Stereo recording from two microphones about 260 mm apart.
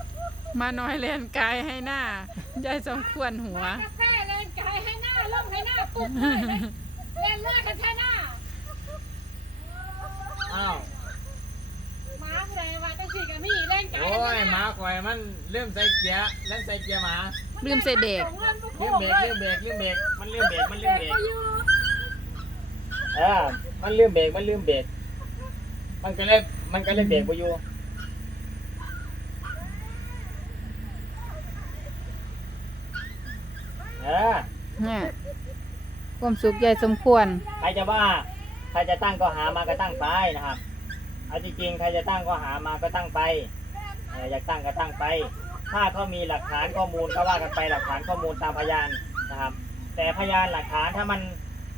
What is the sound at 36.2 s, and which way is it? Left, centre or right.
Speech, centre.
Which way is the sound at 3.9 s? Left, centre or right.
Right.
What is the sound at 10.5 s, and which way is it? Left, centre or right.
Speech, centre.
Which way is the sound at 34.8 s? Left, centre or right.
Centre.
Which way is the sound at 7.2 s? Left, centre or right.
Centre.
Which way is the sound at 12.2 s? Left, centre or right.
Centre.